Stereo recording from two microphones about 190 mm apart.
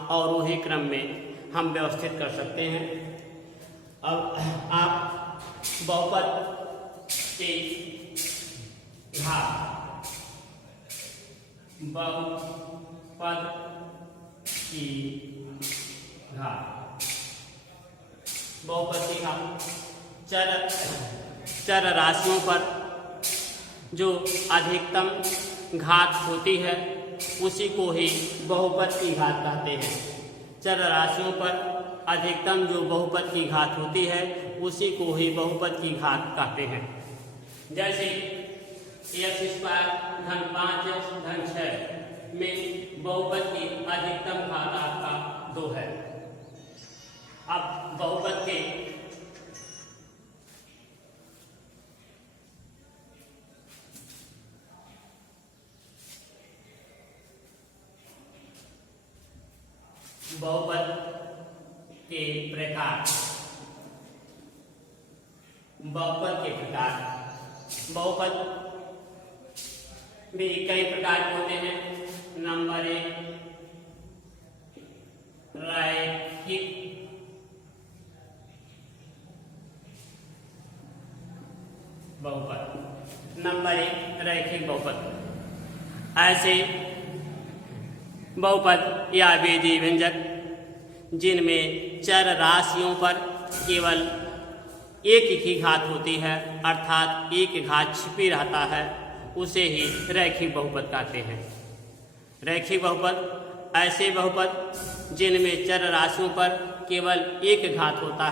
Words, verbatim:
अवरोही क्रम में हम व्यवस्थित कर सकते हैं। अब आप बहुपद के घात बहुपद की घात बहुपद की घात चर चर राशियों पर जो अधिकतम घात होती है उसी को ही बहुपद की घात कहते हैं। चर राशियों पर अधिकतम जो बहुपद की घात होती है उसी को ही बहुपद की घात कहते हैं। जैसे एक्स स्क्वायर धन पाँच एक्स धन छः में बहुपद की अधिकतम घात आपका दो है। अब बहुपद के बहुपद के प्रकार बहुपद के प्रकार बहुपद भी कई प्रकार के होते हैं। नंबर एक रैखिक बहुपद नंबर एक रैखिक बहुपद ऐसे बहुपद या बेजी व्यंजक जिनमें चर राशियों पर केवल एक ही घात होती है अर्थात एक घात छिपी रहता है उसे ही रैखिक बहुपद कहते हैं। रैखिक बहुपद ऐसे बहुपद जिनमें चर राशियों पर केवल एक घात होता है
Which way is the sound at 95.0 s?
5° right (ahead or behind).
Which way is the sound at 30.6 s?
15° right (ahead or behind).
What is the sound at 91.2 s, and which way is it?
A man's voice, centre (ahead or behind).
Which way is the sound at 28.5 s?
15° right (ahead or behind).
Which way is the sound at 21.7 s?
Centre (ahead or behind).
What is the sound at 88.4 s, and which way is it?
A man's voice, 5° right (ahead or behind).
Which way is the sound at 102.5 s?
Centre (ahead or behind).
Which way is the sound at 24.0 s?
5° right (ahead or behind).